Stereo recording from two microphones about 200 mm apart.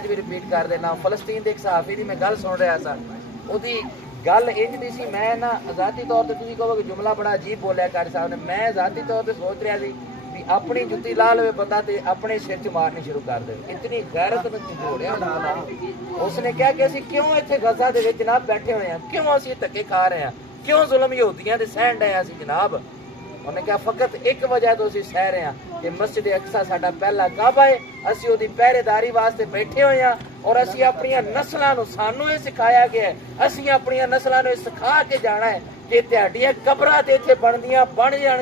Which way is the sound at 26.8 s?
20° left (ahead or behind).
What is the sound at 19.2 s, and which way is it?
Speech, 15° left (ahead or behind).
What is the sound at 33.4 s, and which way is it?
Speech, 15° left (ahead or behind).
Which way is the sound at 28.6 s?
15° left (ahead or behind).